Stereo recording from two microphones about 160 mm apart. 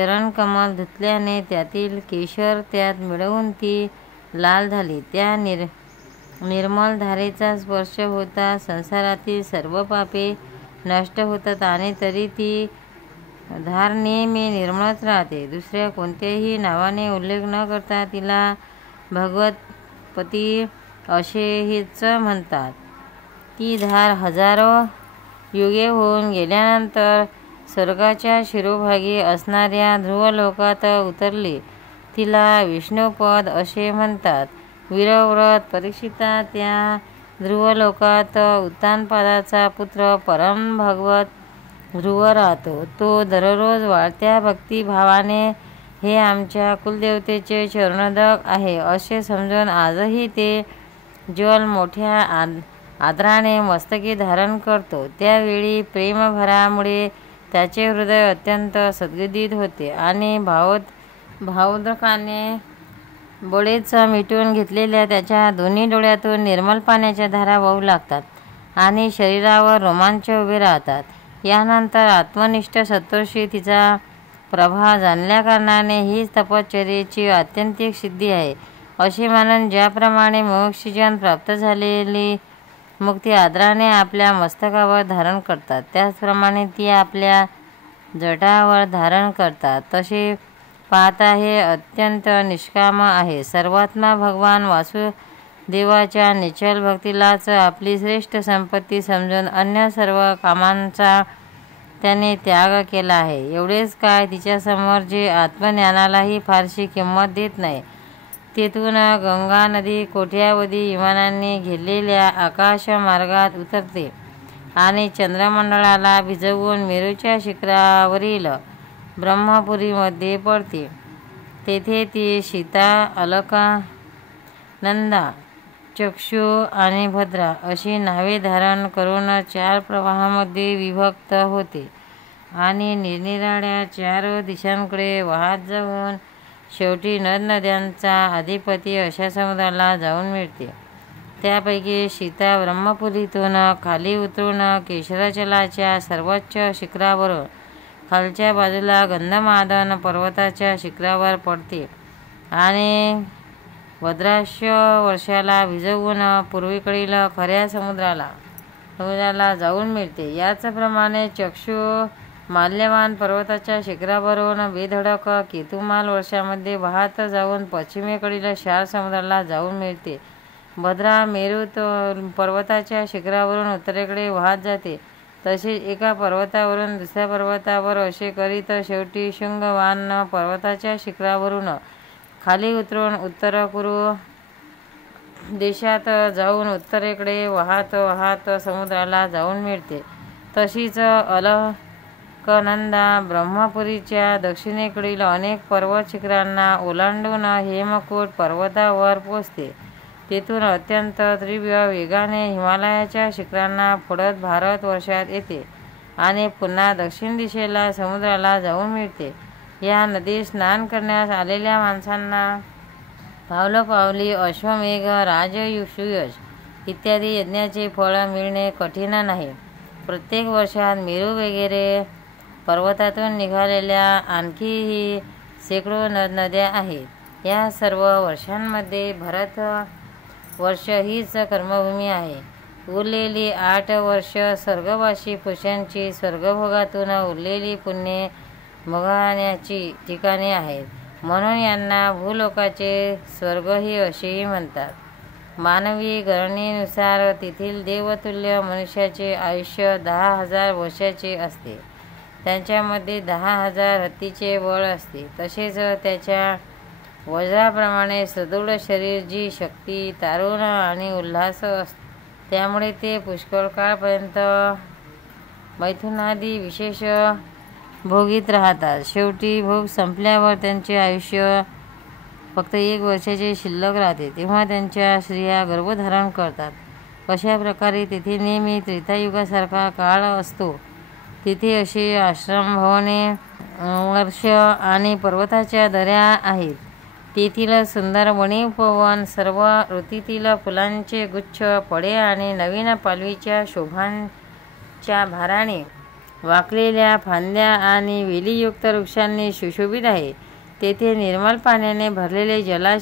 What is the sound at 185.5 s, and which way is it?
Speech, 25° left (ahead or behind).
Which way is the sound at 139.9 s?
45° left (ahead or behind).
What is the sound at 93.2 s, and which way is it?
Speech, 55° left (ahead or behind).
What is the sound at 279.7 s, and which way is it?
Speech, 50° left (ahead or behind).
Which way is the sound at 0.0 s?
55° left (ahead or behind).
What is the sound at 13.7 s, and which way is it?
Speech, 55° left (ahead or behind).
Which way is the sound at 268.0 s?
50° left (ahead or behind).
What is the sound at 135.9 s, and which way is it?
Speech, 30° left (ahead or behind).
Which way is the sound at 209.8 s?
30° left (ahead or behind).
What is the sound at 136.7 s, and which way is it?
Speech, 45° left (ahead or behind).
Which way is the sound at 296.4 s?
30° left (ahead or behind).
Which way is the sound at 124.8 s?
45° left (ahead or behind).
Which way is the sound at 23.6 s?
50° left (ahead or behind).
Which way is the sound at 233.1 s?
25° left (ahead or behind).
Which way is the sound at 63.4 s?
50° left (ahead or behind).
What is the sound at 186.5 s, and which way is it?
A woman's voice, 25° left (ahead or behind).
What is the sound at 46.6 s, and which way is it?
A woman's voice, 45° left (ahead or behind).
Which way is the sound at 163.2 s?
30° left (ahead or behind).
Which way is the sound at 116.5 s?
45° left (ahead or behind).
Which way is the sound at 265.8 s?
25° left (ahead or behind).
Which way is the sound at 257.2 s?
30° left (ahead or behind).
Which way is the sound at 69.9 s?
50° left (ahead or behind).